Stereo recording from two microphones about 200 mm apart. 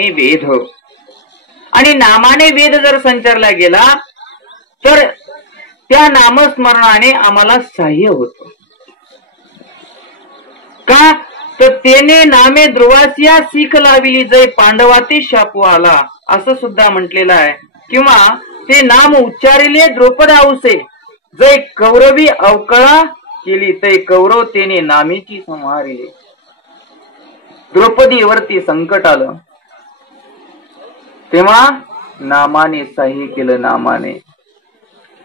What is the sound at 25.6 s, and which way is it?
A man's voice, 35° left (ahead or behind).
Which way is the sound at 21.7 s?
30° left (ahead or behind).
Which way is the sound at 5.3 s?
60° left (ahead or behind).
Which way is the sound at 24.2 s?
25° left (ahead or behind).